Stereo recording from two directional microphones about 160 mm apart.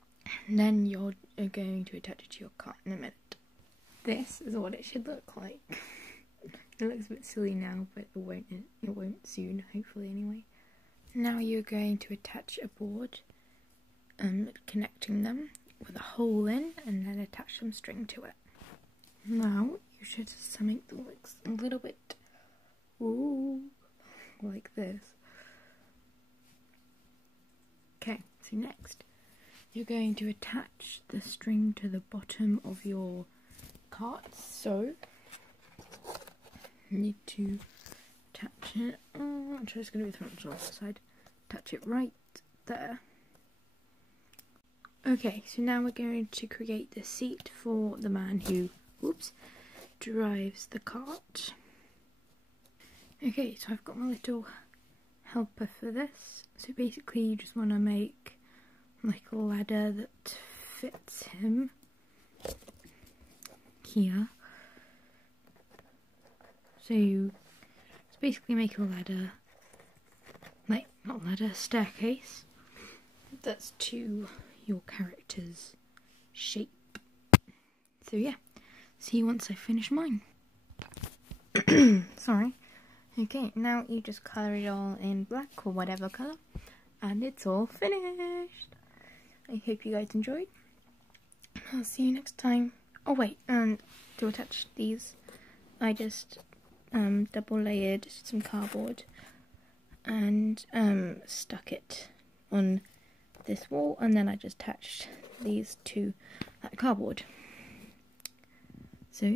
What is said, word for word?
and then you're going to attach it to your car in a minute. This is what it should look like. It looks a bit silly now, but it won't, it won't soon, hopefully anyway. Now you're going to attach a board, um, connecting them with a hole in, and then attach some string to it. Now you should have something that looks a little bit, ooh, like this. Okay, so next you're going to attach the string to the bottom of your cart, so you need to attach it, oh, I'm just going to be from the other side, attach it right there. Okay, so now we're going to create the seat for the man who, whoops, drives the cart. Okay, so I've got my little helper for this. So basically you just want to make like a ladder that fits him here. So you just basically make a ladder, like not ladder, staircase that's to your character's shape. So yeah, see you once I finish mine. Sorry. Okay, now you just colour it all in black or whatever colour, and it's all finished. I hope you guys enjoyed. I'll see you next time. Oh wait, and to attach these, I just um, double layered some cardboard and um, stuck it on this wall, and then I just attached these to that cardboard. So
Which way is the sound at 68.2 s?
5° left (ahead or behind).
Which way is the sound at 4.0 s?
15° left (ahead or behind).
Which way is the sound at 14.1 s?
10° left (ahead or behind).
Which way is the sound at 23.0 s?
15° left (ahead or behind).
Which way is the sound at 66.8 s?
5° left (ahead or behind).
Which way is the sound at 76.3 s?
5° left (ahead or behind).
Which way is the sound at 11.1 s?
15° left (ahead or behind).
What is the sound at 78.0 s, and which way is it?
Speech, 5° left (ahead or behind).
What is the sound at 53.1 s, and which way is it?
Speech, 5° left (ahead or behind).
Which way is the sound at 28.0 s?
15° left (ahead or behind).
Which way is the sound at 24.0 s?
20° left (ahead or behind).